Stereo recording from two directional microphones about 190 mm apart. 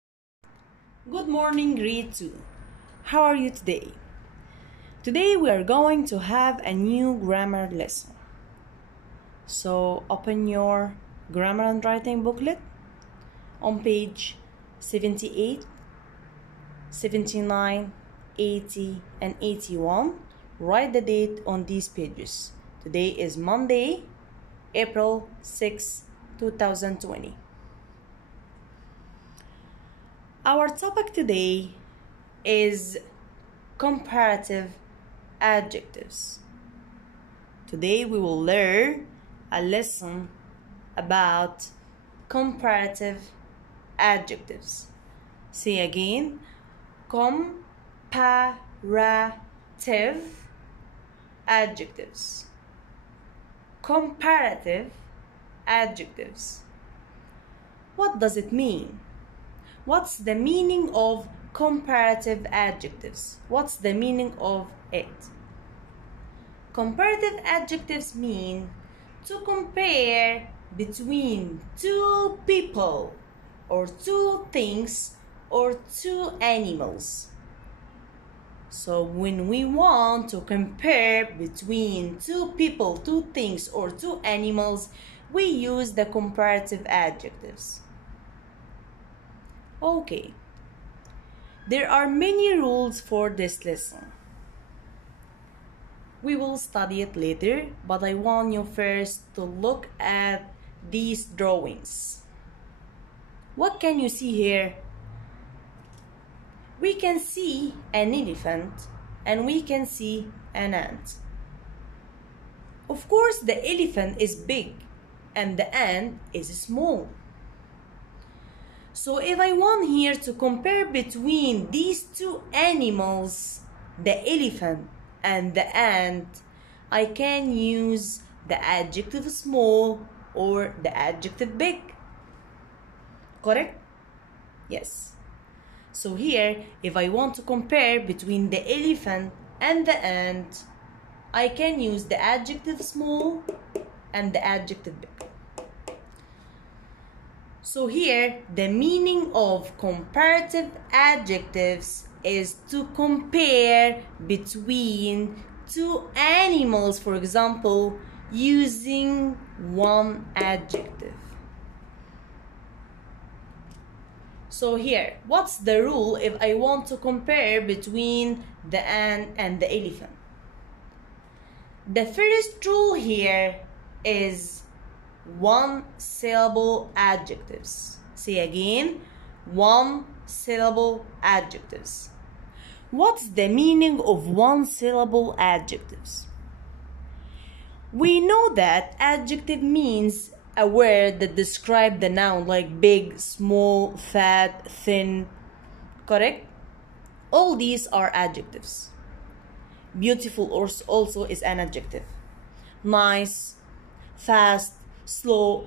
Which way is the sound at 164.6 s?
55° right (ahead or behind).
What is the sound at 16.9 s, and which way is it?
Speech, 45° right (ahead or behind).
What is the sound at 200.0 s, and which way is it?
A woman's voice, 45° right (ahead or behind).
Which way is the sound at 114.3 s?
50° right (ahead or behind).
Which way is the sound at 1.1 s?
40° right (ahead or behind).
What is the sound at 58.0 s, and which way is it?
A woman's voice, 50° right (ahead or behind).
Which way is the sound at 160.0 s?
55° right (ahead or behind).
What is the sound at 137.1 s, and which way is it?
A woman's voice, 50° right (ahead or behind).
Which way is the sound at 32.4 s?
50° right (ahead or behind).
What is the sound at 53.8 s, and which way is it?
A woman's voice, 55° right (ahead or behind).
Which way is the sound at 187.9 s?
45° right (ahead or behind).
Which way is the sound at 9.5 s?
45° right (ahead or behind).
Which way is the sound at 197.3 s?
45° right (ahead or behind).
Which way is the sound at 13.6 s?
45° right (ahead or behind).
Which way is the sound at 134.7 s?
40° right (ahead or behind).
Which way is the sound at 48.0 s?
55° right (ahead or behind).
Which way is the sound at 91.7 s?
55° right (ahead or behind).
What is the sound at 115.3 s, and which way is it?
A woman's voice, 50° right (ahead or behind).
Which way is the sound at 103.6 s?
50° right (ahead or behind).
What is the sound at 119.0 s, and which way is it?
A woman's voice, 50° right (ahead or behind).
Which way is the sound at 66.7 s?
50° right (ahead or behind).